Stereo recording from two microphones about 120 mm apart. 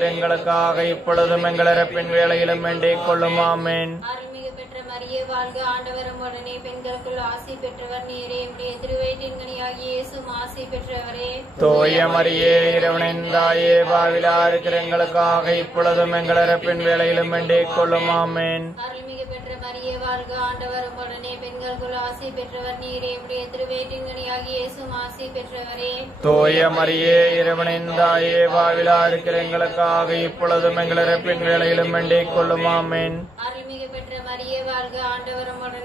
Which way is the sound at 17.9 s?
Centre (ahead or behind).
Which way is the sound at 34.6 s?
60° right (ahead or behind).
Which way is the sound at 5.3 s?
60° right (ahead or behind).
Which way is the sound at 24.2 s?
55° right (ahead or behind).